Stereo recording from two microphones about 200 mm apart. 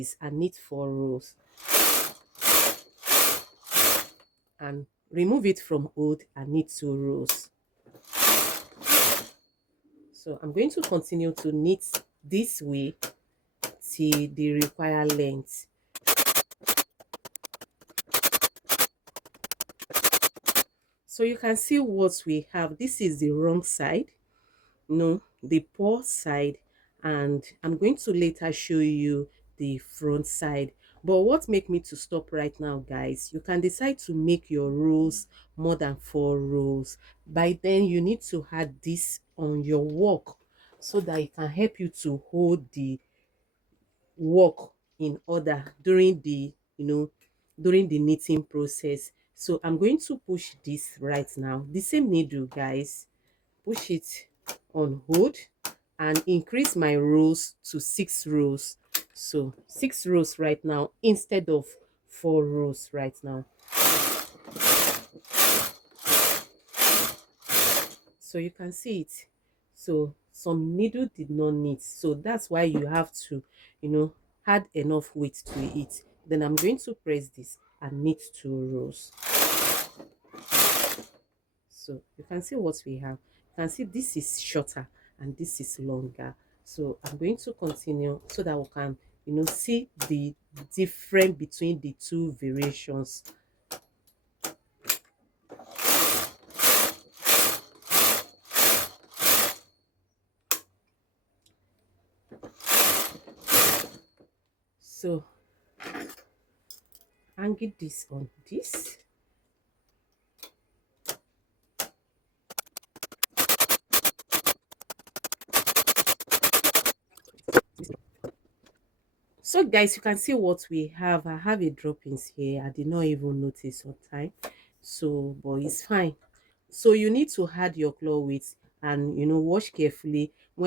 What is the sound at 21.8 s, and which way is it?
Speech, 45° right (ahead or behind).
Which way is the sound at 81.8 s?
45° right (ahead or behind).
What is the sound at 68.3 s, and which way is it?
Speech, 45° right (ahead or behind).